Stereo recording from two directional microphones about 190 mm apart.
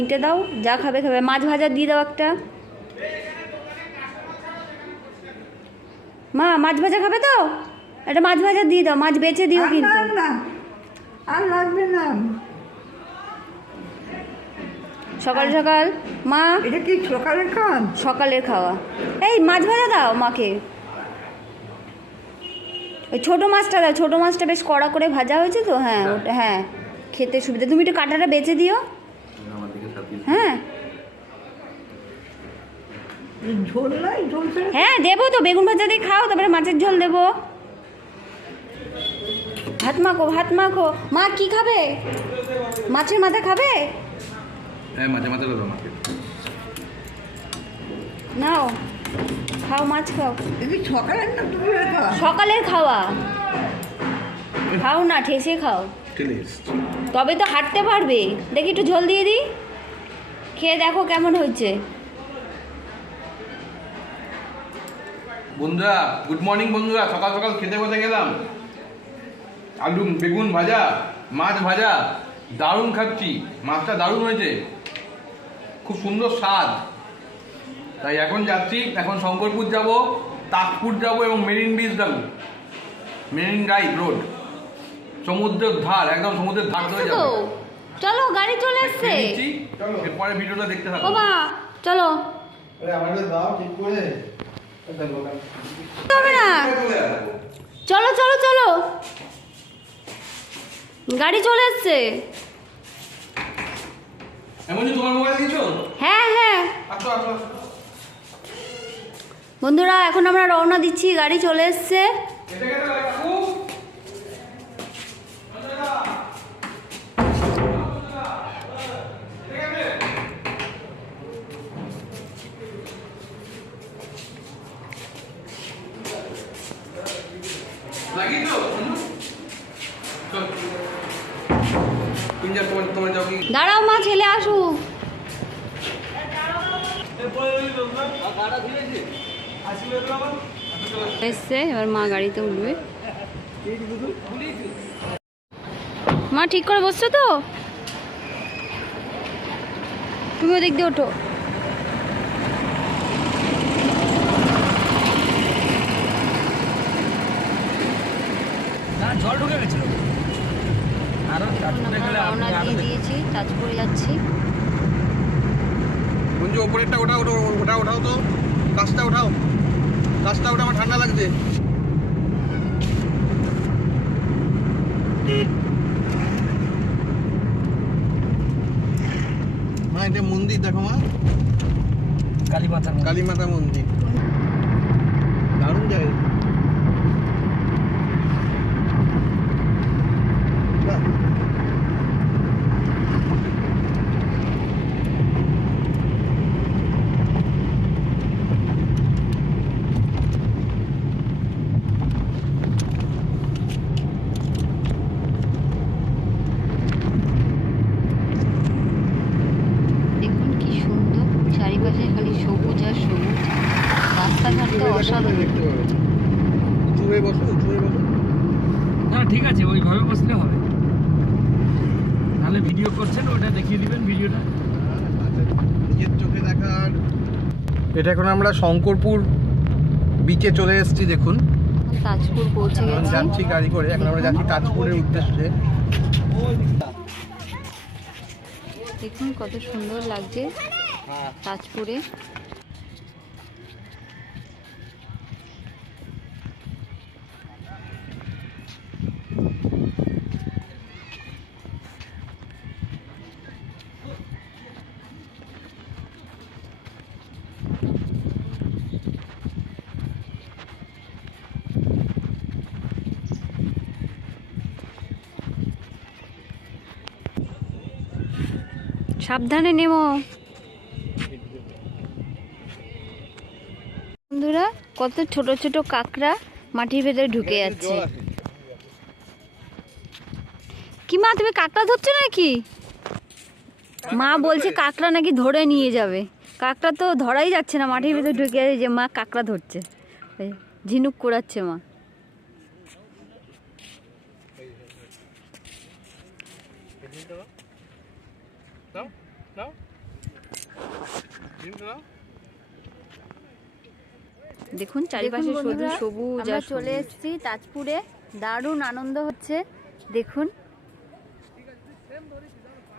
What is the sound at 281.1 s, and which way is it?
Speech, 5° right (ahead or behind).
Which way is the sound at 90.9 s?
5° left (ahead or behind).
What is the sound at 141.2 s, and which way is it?
A woman's voice, centre (ahead or behind).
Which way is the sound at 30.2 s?
15° right (ahead or behind).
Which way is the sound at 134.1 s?
5° right (ahead or behind).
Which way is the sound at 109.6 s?
5° right (ahead or behind).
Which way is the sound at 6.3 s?
10° right (ahead or behind).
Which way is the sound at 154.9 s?
30° right (ahead or behind).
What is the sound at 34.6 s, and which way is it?
A woman's voice, 10° right (ahead or behind).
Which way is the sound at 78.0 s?
10° right (ahead or behind).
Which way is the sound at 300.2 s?
35° right (ahead or behind).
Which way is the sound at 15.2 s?
10° right (ahead or behind).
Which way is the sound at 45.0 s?
55° right (ahead or behind).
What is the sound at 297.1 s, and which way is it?
Vehicle, centre (ahead or behind).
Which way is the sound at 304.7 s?
5° right (ahead or behind).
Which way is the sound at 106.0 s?
Centre (ahead or behind).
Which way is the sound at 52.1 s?
5° right (ahead or behind).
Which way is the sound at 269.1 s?
Centre (ahead or behind).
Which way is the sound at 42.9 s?
20° right (ahead or behind).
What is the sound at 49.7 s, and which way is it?
A woman's voice, 10° right (ahead or behind).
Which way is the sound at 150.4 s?
Centre (ahead or behind).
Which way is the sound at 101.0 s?
Centre (ahead or behind).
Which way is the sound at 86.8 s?
Centre (ahead or behind).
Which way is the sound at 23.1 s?
10° right (ahead or behind).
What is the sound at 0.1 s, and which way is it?
A woman's voice, 10° right (ahead or behind).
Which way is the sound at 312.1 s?
55° right (ahead or behind).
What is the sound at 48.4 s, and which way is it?
A woman's voice, 10° right (ahead or behind).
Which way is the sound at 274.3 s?
Centre (ahead or behind).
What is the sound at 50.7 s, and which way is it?
A woman's voice, 55° left (ahead or behind).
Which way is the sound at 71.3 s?
5° right (ahead or behind).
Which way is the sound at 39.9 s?
10° right (ahead or behind).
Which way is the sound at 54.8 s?
10° right (ahead or behind).